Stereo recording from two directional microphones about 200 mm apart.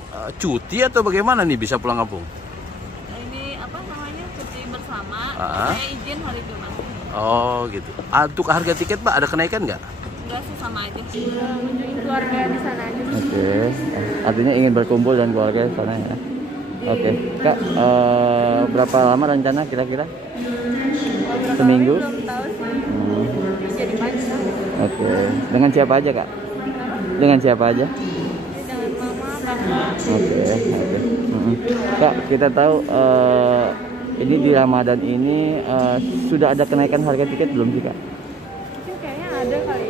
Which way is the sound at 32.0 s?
30° right (ahead or behind).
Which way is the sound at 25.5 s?
30° right (ahead or behind).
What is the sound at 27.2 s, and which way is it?
Speech, 30° right (ahead or behind).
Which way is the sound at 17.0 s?
25° right (ahead or behind).